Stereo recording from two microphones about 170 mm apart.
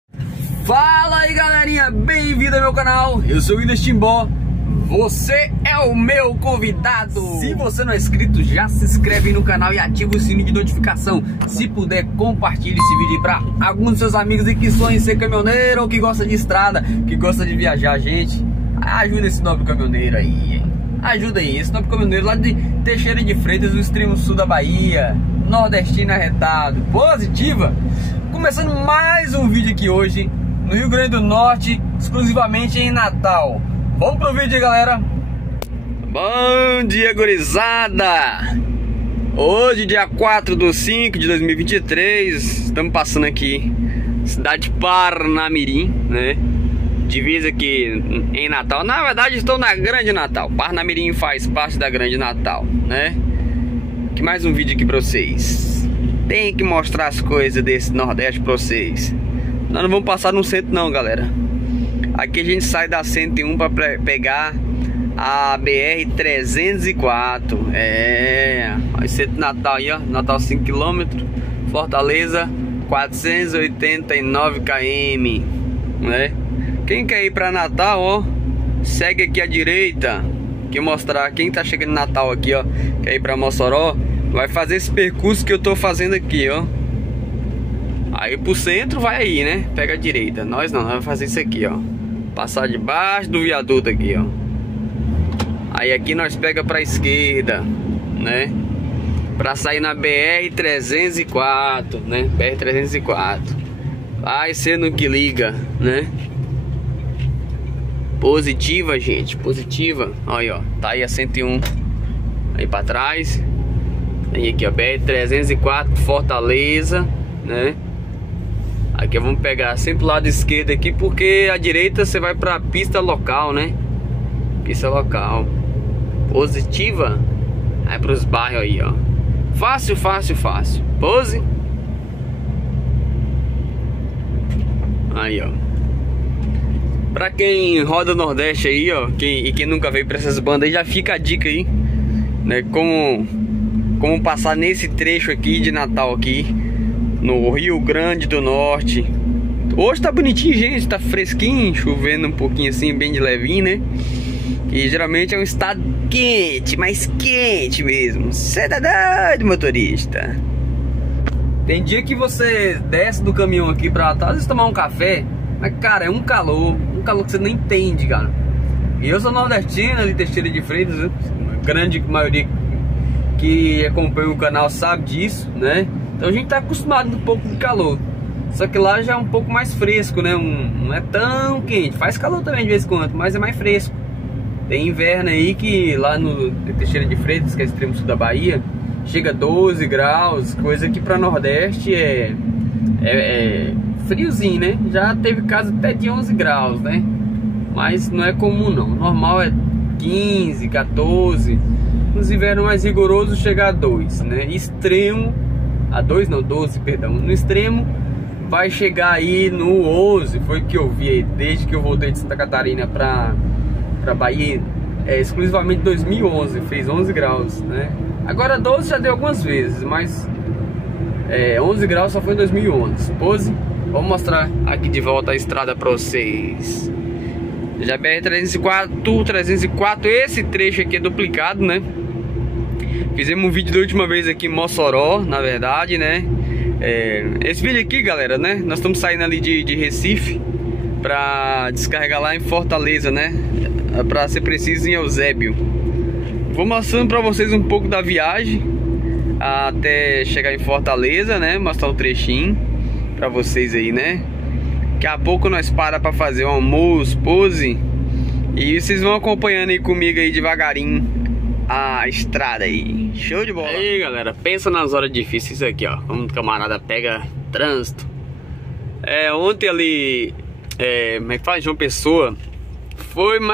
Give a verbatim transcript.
Fala aí galerinha, bem-vindo ao meu canal, eu sou o William Timbó, você é o meu convidado. Se você não é inscrito, já se inscreve no canal e ativa o sininho de notificação. Se puder, compartilhe esse vídeo para alguns dos seus amigos e que sonham em ser caminhoneiro ou que gosta de estrada, que gosta de viajar, gente. Ajuda esse nobre caminhoneiro aí, hein? Ajuda aí, esse nobre caminhoneiro lá de Teixeira de Freitas, no extremo sul da Bahia, nordestino arretado, positiva. Começando mais um vídeo aqui hoje, no Rio Grande do Norte, exclusivamente em Natal. Vamos pro vídeo aí, galera. Bom dia, gurizada. Hoje, dia quatro de cinco de dois mil e vinte e três, estamos passando aqui, cidade de Parnamirim, né? Divisa aqui em Natal. Na verdade, estou na Grande Natal. Parnamirim faz parte da Grande Natal, né? Aqui mais um vídeo aqui pra vocês. Tem que mostrar as coisas desse Nordeste pra vocês. Nós não vamos passar no centro não, galera. Aqui a gente sai da cento e um pra pegar a B R trezentos e quatro. É, o centro de Natal aí, ó. Natal cinco quilômetros. Fortaleza quatrocentos e oitenta e nove quilômetros, né? Quem quer ir pra Natal, ó, segue aqui à direita. Que eu mostrar quem tá chegando em Natal aqui, ó, quer ir pra Mossoró, vai fazer esse percurso que eu tô fazendo aqui, ó. Aí pro centro vai aí, né? Pega a direita. Nós não, nós vamos fazer isso aqui, ó. Passar debaixo do viaduto aqui, ó. Aí aqui nós pega pra esquerda, né? Pra sair na B R trezentos e quatro, né? B R trezentos e quatro. Vai ser no que liga, né? Positiva, gente, positiva. Olha, ó, tá aí a cento e um aí pra trás. Aí aqui, ó, B R trezentos e quatro, Fortaleza, né? Aqui vamos pegar sempre o lado esquerdo aqui, porque a direita você vai pra pista local, né? Pista local. Positiva. Aí pros bairros aí, ó. Fácil, fácil, fácil. Pose. Aí, ó. Pra quem roda Nordeste aí, ó, quem, e quem nunca veio pra essas bandas aí, já fica a dica aí, né? Como, como passar nesse trecho aqui de Natal aqui, no Rio Grande do Norte. Hoje tá bonitinho, gente, tá fresquinho, chovendo um pouquinho assim, bem de levinho, né? E geralmente é um estado quente, mais quente mesmo. Cê tá doido, motorista. Tem dia que você desce do caminhão aqui pra às vezes tomar um café, mas cara, é um calor, um calor que você não entende, cara. E eu sou nordestino ali, Teixeira de Freitas, né? A grande maioria que acompanha o canal sabe disso, né? Então a gente tá acostumado com um pouco de calor. Só que lá já é um pouco mais fresco, né? Um, não é tão quente. Faz calor também de vez em quando, mas é mais fresco. Tem inverno aí que lá no Teixeira de Freitas, que é extremo sul da Bahia, chega a doze graus, coisa que pra Nordeste é, é, é friozinho, né? Já teve caso até de onze graus, né? Mas não é comum não. Normal é quinze, quatorze. Nos invernos mais rigorosos chega a dois, né? Extremo a dois não, doze, perdão. No extremo vai chegar aí no onze. Foi o que eu vi aí, desde que eu voltei de Santa Catarina pra, pra Bahia, é, exclusivamente dois mil e onze, fez onze graus, né? Agora doze já deu algumas vezes, mas é, onze graus só foi em dois mil e onze. Pose. Vou mostrar aqui de volta a estrada pra vocês. Já B R trezentos e quatro, trezentos e quatro, esse trecho aqui é duplicado, né? Fizemos um vídeo da última vez aqui em Mossoró, na verdade, né? É, esse vídeo aqui, galera, né? Nós estamos saindo ali de, de Recife pra descarregar lá em Fortaleza, né? Pra ser preciso, em Eusébio. Vou mostrando pra vocês um pouco da viagem até chegar em Fortaleza, né? Mostrar um trechinho pra vocês aí, né? Daqui a pouco nós para pra fazer um almoço, pose. E vocês vão acompanhando aí comigo aí devagarinho a estrada aí. Show de bola. Aí, galera, pensa nas horas difíceis aqui, ó. Como o camarada pega trânsito. É, ontem ali, é, como é que faz? João Pessoa foi mais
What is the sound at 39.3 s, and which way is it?
Speech, 20° left (ahead or behind).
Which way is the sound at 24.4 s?
20° left (ahead or behind).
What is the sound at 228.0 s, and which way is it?
Speech, 10° left (ahead or behind).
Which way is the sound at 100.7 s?
25° left (ahead or behind).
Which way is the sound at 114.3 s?
5° left (ahead or behind).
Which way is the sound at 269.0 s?
5° left (ahead or behind).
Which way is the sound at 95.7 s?
10° left (ahead or behind).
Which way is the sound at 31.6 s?
20° left (ahead or behind).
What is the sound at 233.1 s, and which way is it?
Speech, 10° left (ahead or behind).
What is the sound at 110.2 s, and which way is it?
Speech, 5° left (ahead or behind).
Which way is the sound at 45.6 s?
10° left (ahead or behind).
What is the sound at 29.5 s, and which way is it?
Speech, 20° left (ahead or behind).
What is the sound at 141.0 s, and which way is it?
Speech, 5° left (ahead or behind).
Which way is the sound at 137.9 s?
15° left (ahead or behind).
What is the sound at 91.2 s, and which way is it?
Speech, 15° left (ahead or behind).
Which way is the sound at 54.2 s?
25° left (ahead or behind).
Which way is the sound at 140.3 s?
20° left (ahead or behind).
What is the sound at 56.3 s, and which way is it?
Speech, 10° left (ahead or behind).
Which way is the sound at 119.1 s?
10° left (ahead or behind).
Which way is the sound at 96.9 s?
25° left (ahead or behind).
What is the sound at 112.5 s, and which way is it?
Speech, centre (ahead or behind).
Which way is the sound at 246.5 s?
10° left (ahead or behind).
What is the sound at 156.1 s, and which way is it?
Speech, 30° left (ahead or behind).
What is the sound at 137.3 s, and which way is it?
Speech, 35° left (ahead or behind).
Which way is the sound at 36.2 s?
15° left (ahead or behind).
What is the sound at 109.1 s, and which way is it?
Speech, 35° left (ahead or behind).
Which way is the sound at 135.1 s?
5° left (ahead or behind).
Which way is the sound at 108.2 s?
5° left (ahead or behind).